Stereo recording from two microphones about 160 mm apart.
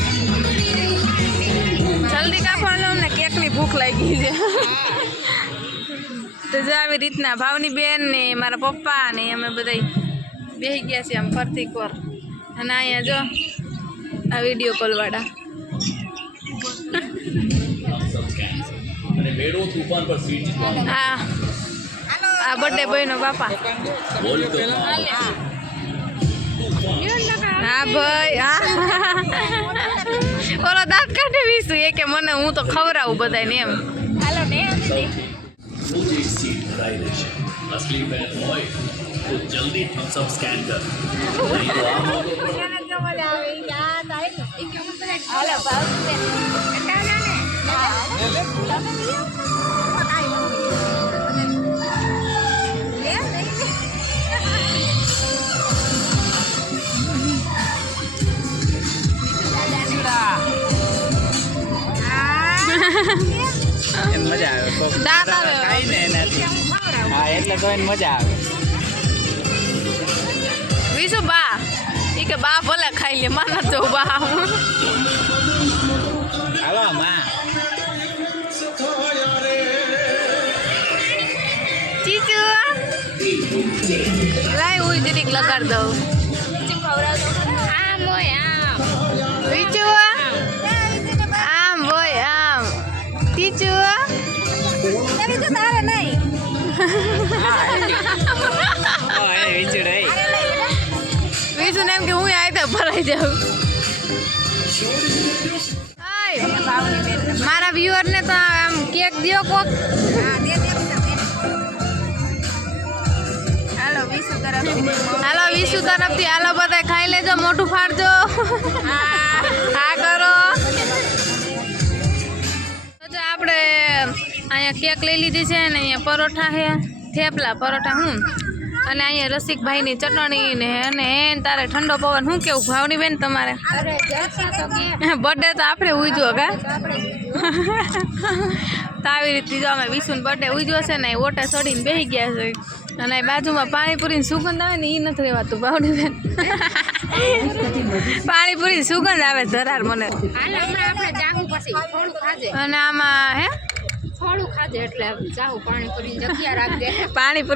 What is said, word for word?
જલ્દી કાપવા લો ને, કેકની ભૂખ લાગી છે. તો જો આવી રીતના ભાવની બેન ને મારા પપ્પા ને અમે બધા બેસી ગયા છીએ આમ ફરતી કોર. અને અહીંયા જો આ વિડીયો કોલ વાળા હા આ બર્થડે બોય નો બાપા. હા ભાઈ હા ઓલો દાંત કાઢે વીસું એ કે મને હું તો ખવડાવું બધાને એમ. હાલો ને असली फैन होय तो जल्दी थम्स अप स्कैन कर नहीं तो आप लोगों को क्या कमल आवे याद आए एक कमल पे हालो बाप पे क्या जाने ले ले आई ले नहीं એમ મજા આવે દાંત આવે કાઈ ને એનાથી હા એટલે કોઈને મજા આવે. વિશુ બા ઈ કે બા ભલે ખાઈ લે માન તો બા હાલો માં ચીચુ લાય ઉઈ જરીક લગાડ દઉં ચીચુ ખવડાવ દો આમ હોય આમ વિચુ આમ હોય આમ ચીચુ તેરી તો તારે નહીં વિશુ ને એમ કે હું આવી તો ભરાઈ જાઉં. મારા વ્યુઅર ને તો આમ કેક દિયો કોક. હાલો વિશુ તરફથી હાલો વિશુ તરફથી હાલો બધા ખાઈ લેજો મોટું ફાડજો. હા કરો તો આપણે અહીંયા કેક લઈ લીધી છે ને અહીંયા પરોઠા છે થેપલા પરોઠા હું અને અહીંયા રસિકભાઈની ચટણી ને અને એન તારે ઠંડો પવન શું કેવું ભાવની બેન તમારે બર્થડે તો આપણે ઉજવો કા તો આવી રીતે જો અમે વિશુનો બર્થડે ઉજવો છે ને ઓટે ચડીને બેસી ગયા છે અને બાજુમાં પાણીપુરીની સુગંધ આવે ને એ નથી રહેવાતું ભાવની બેન. પાણીપુરી સુગંધ આવે ધરાર મને અને આમાં હે થોડું ખાજે એટલે જાવું પાણીપુરી જગ્યા રાખજે પાણીપુરી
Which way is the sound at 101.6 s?
10° right (ahead or behind).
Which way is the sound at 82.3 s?
5° right (ahead or behind).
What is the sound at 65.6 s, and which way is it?
Music, 55° left (ahead or behind).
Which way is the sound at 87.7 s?
70° right (ahead or behind).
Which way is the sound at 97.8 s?
Centre (ahead or behind).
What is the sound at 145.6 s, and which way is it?
A woman's voice, 10° right (ahead or behind).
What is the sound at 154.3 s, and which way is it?
Speech, 55° right (ahead or behind).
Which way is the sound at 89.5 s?
10° right (ahead or behind).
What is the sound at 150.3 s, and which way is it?
Speech, 90° right.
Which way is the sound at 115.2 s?
Centre (ahead or behind).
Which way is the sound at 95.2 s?
15° right (ahead or behind).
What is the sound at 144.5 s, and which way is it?
A woman's voice, 25° right (ahead or behind).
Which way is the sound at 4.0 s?
35° right (ahead or behind).